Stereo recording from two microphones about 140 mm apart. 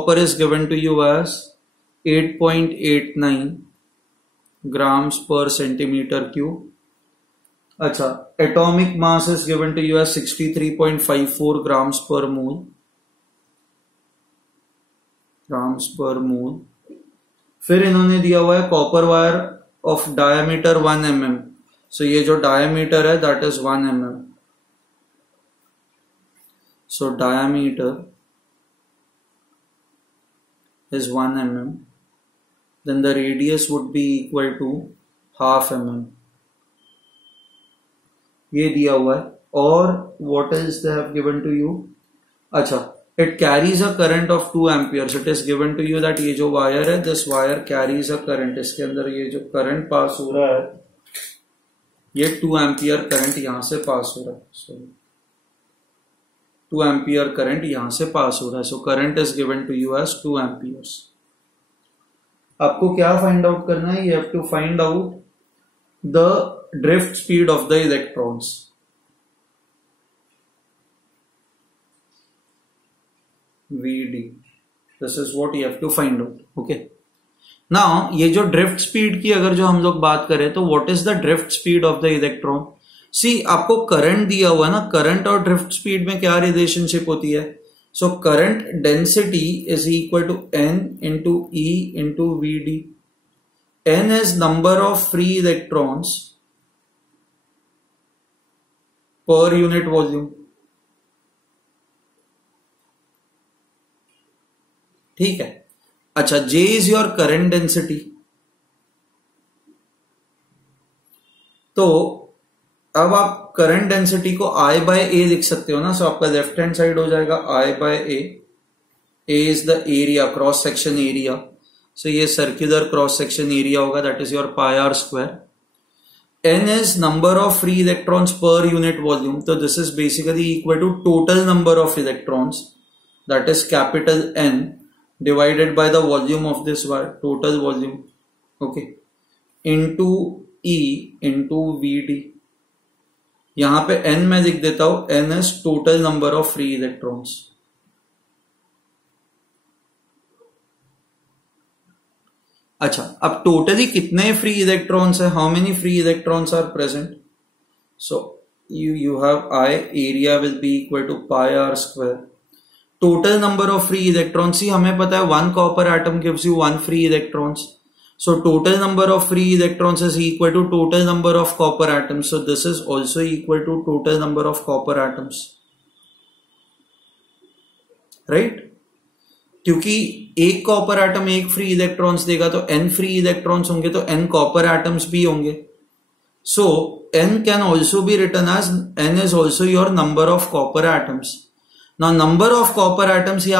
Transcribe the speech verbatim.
copper is given to you as eight point eight nine grams per centimeter cube. Acha, atomic mass is given to you as sixty-three point five four grams per mole. Grams per mole. फिर इन्होंने दिया हुआ है copper wire of diameter one M M. सो ये जो diameter है that is one M M. So diameter is one millimeter, then the radius would be equal to half mm. ये दिया हुआ है. और what else they have given to you? अच्छा, it carries a current of two amperes. It is given to you that ये जो wire है, this wire carries a current. इसके अंदर ये जो current pass हो रहा है, ये two ampere current यहाँ से pass हो रहा है. Sorry. two ampere current यहाँ से पास हो रहा है. So current is given to you as two amperes. आपको क्या find out करना है? You have to find out the drift speed of the electrons. V D. This is what you have to find out. Okay. Now ये जो drift speed की अगर जो हम लोग बात करें तो what is the drift speed of the electron? सी आपको करंट दिया हुआ है ना, करंट और ड्रिफ्ट स्पीड में क्या रिलेशनशिप होती है? So current density is equal to N into E into we D. N is number of free electrons per unit volume. ठीक है. अच्छा, जे इज योर करंट डेंसिटी. तो अब आप करंट डेंसिटी को I बाय ए लिख सकते हो ना. सो आपका लेफ्ट हैंड साइड हो जाएगा I bye A. A is the area, cross section area. सो ये सर्कुलर क्रॉस सेक्शन एरिया होगा, that is your pi are square. N is number of free electrons per unit volume. तो this is basically equal to total number of electrons, that is capital N divided by the volume of this wire, total volume. Okay. Into E into we D. यहां पे n मैं लिख देता हूं, n is total number of free electrons. अच्छा, अब totally कितने free electrons है? How many free electrons are present? So you you have I area will be equal to pi are square. Total number of free electrons ही हमें पता है, one copper atom gives you one free electrons. So total number of free electrons is equal to total number of copper atoms. So this is also equal to total number of copper atoms, right? क्योंकि एक copper atom एक free electrons देगा तो n free electrons होंगे तो n copper atoms भी होंगे. So n can also be written as n is also your number of copper atoms. Now number of copper atoms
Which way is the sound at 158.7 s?
5° left (ahead or behind).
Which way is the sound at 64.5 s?
20° right (ahead or behind).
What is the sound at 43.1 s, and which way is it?
Speech, 15° right (ahead or behind).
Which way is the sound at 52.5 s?
Centre (ahead or behind).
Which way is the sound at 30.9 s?
5° left (ahead or behind).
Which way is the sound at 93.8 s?
10° left (ahead or behind).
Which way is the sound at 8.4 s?
20° right (ahead or behind).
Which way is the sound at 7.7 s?
15° right (ahead or behind).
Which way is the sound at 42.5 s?
20° right (ahead or behind).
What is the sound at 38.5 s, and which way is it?
A man's voice, 15° right (ahead or behind).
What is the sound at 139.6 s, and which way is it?
Speech, 10° left (ahead or behind).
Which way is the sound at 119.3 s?
5° left (ahead or behind).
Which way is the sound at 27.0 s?
10° left (ahead or behind).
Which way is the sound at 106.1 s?
Centre (ahead or behind).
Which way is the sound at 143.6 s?
5° left (ahead or behind).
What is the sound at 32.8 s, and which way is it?
Speech, 10° left (ahead or behind).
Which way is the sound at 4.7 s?
10° left (ahead or behind).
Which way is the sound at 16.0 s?
Centre (ahead or behind).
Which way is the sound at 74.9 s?
10° left (ahead or behind).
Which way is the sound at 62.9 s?
15° right (ahead or behind).